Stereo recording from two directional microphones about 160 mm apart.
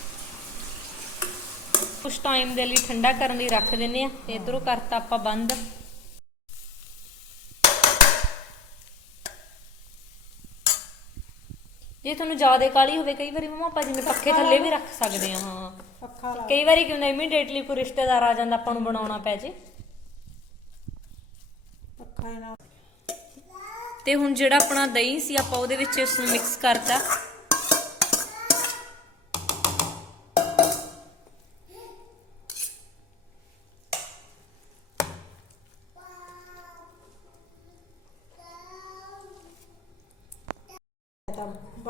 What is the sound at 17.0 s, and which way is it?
A woman's voice, 5° left (ahead or behind).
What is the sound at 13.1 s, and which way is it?
A woman's voice, 55° left (ahead or behind).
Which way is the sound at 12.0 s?
15° left (ahead or behind).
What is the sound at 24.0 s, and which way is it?
A woman's voice, centre (ahead or behind).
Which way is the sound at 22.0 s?
40° left (ahead or behind).